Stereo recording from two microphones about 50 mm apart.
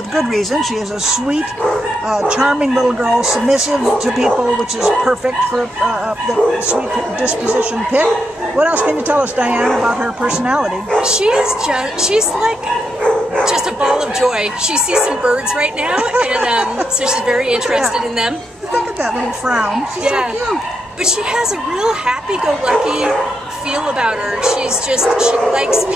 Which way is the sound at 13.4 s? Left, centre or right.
Centre.